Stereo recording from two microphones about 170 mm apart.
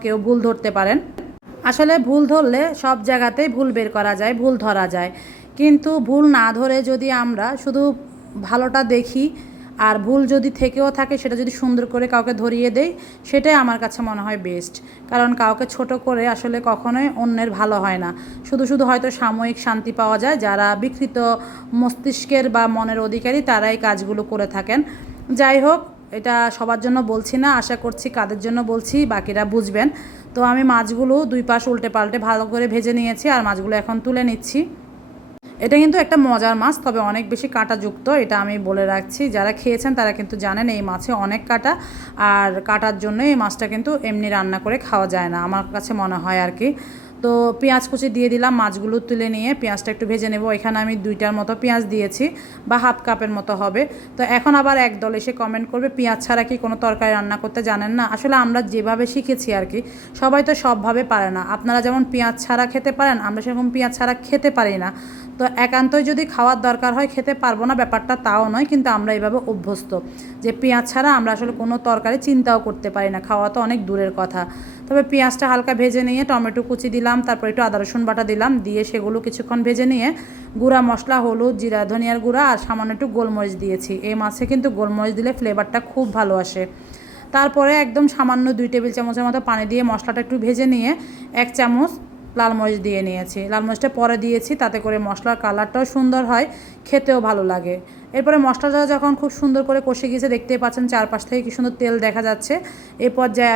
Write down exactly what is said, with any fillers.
কেউ ভুল ধরতে পারেন। আসলে ভুল ধরলে সব জায়গাতেই ভুল বের করা যায়, ভুল ধরা যায়, কিন্তু ভুল না ধরে যদি আমরা শুধু ভালোটা দেখি আর ভুল যদি থেকেও থাকে সেটা যদি সুন্দর করে কাউকে ধরিয়ে দেই, সেটাই আমার কাছে মনে হয় বেস্ট। কারণ কাউকে ছোট করে আসলে কখনোই অন্যের ভালো হয় না। শুধু শুধু হয়তো সাময়িক শান্তি পাওয়া যায়। যারা বিকৃত মস্তিষ্কের বা মনের অধিকারী তারাই কাজগুলো করে থাকেন। যাই হোক, এটা সবার জন্য বলছি না, আশা করছি কাদের জন্য বলছি বাকিরা বুঝবেন। তো আমি মাছগুলো দুই পাশ উল্টে পাল্টে ভালো করে ভেজে নিয়েছি আর মাছগুলো এখন তুলে নিচ্ছি। এটা কিন্তু একটা মজার মাছ, তবে অনেক বেশি কাঁটাযুক্ত, এটা আমি বলে রাখছি। যারা খেয়েছেন তারা কিন্তু জানেন এই মাছে অনেক কাঁটা, আর কাটার জন্য এই মাছটা কিন্তু এমনি রান্না করে খাওয়া যায় না আমার কাছে মনে হয় আর কি। তো পেঁয়াজ কুচি দিয়ে দিলাম, মাছগুলো তুলে নিয়ে পেঁয়াজটা একটু ভেজে নেব। এখানে আমি দুইটার মতো পেঁয়াজ দিয়েছি বা হাফ কাপের মতো হবে। তো এখন আবার একদল এসে কমেন্ট করবে পেঁয়াজ ছাড়া কি কোনো তরকারি রান্না করতে জানেন না। আসলে আমরা যেভাবে শিখেছি আর কি, সবাই তো সবভাবে পারে না। আপনারা যেমন পেঁয়াজ ছাড়া খেতে পারেন, আমরা সেরকম পেঁয়াজ ছাড়া খেতে পারি না। তো একান্তই যদি খাওয়ার দরকার হয় খেতে পারবো না ব্যাপারটা তাও নয়, কিন্তু আমরা এইভাবে অভ্যস্ত যে পেঁয়াজ ছাড়া আমরা আসলে কোনো তরকারি চিন্তাও করতে পারি না, খাওয়া তো অনেক দূরের কথা। তবে পেঁয়াজটা হালকা ভেজে নিয়ে টমেটো কুচি দিলাম, তারপর একটু আদা রসুন বাটা দিলাম, দিয়ে সেগুলো কিছুক্ষণ ভেজে নিয়ে গুঁড়া মশলা, হলুদ, জিরা, ধনিয়ার গুঁড়া আর সামান্য একটু গোলমরিচ দিয়েছি। এই মাছে কিন্তু গোলমরিচ দিলে ফ্লেভারটা খুব ভালো আসে। তারপরে একদম সামান্য দুই টেবিল চামচের মতো পানি দিয়ে মশলাটা একটু ভেজে নিয়ে এক চামচ লাল মরিচ দিয়ে নিয়েছি। লাল মরিচটা পরে দিয়েছি, তাতে করে মশলার কালারটাও সুন্দর হয়, খেতেও ভালো লাগে। এরপরে মশলাটা যখন খুব সুন্দর করে কষে গিয়েছে, দেখতেই পাচ্ছেন চারপাশ থেকে কি সুন্দর তেল দেখা যাচ্ছে, এই পর্যায়ে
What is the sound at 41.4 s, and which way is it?
A woman's voice, 15° right (ahead or behind).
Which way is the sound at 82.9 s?
15° right (ahead or behind).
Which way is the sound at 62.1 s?
15° right (ahead or behind).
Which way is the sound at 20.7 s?
15° right (ahead or behind).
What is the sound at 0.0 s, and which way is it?
A woman's voice, 15° right (ahead or behind).